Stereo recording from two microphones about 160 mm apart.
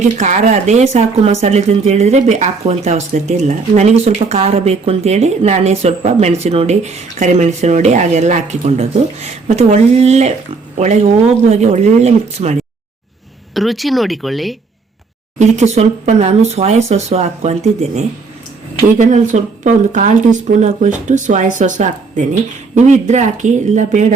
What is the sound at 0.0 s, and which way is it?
Speech, 50° right (ahead or behind).